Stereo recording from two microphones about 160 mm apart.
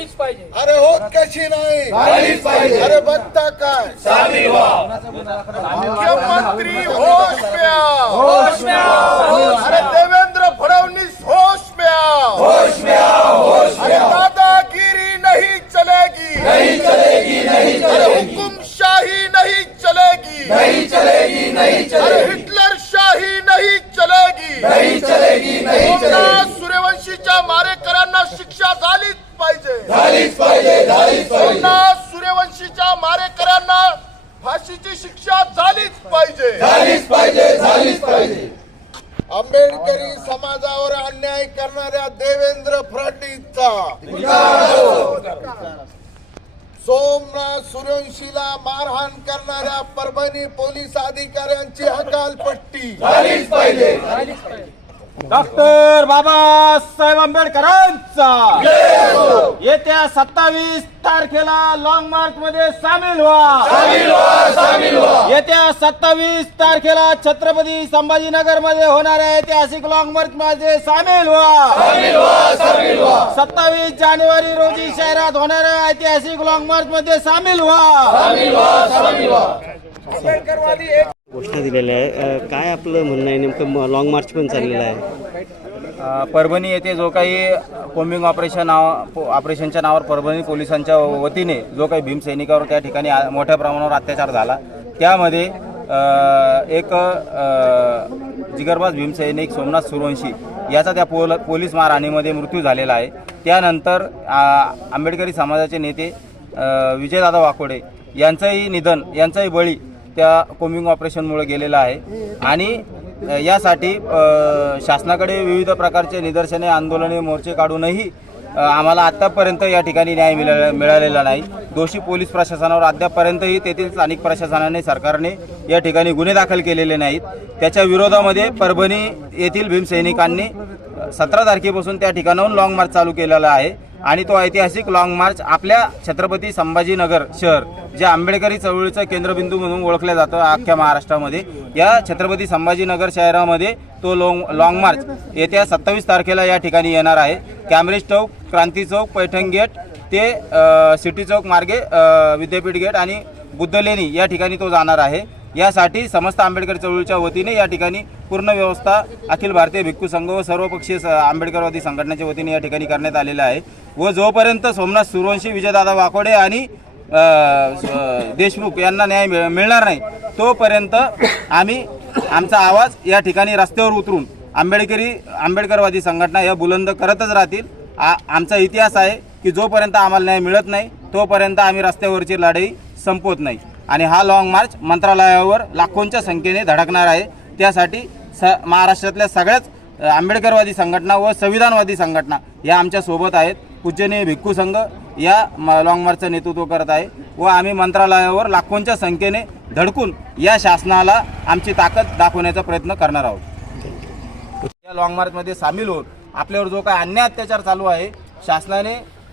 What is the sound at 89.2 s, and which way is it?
A man's voice, 5° right (ahead or behind).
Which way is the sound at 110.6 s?
15° right (ahead or behind).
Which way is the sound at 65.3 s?
25° right (ahead or behind).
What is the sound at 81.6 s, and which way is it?
A man's voice, 45° left (ahead or behind).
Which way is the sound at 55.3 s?
20° right (ahead or behind).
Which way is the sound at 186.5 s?
10° right (ahead or behind).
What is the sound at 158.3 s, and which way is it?
Speech, 15° right (ahead or behind).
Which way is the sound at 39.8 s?
35° left (ahead or behind).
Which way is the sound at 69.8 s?
20° right (ahead or behind).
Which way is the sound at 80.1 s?
65° left (ahead or behind).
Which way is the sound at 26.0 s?
10° left (ahead or behind).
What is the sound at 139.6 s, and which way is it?
Speech, 10° right (ahead or behind).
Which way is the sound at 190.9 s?
10° right (ahead or behind).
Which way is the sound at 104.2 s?
10° right (ahead or behind).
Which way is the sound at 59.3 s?
25° right (ahead or behind).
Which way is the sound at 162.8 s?
10° right (ahead or behind).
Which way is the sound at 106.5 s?
15° right (ahead or behind).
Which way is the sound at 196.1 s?
10° right (ahead or behind).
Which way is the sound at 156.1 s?
5° right (ahead or behind).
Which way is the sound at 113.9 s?
15° right (ahead or behind).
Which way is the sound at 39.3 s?
35° left (ahead or behind).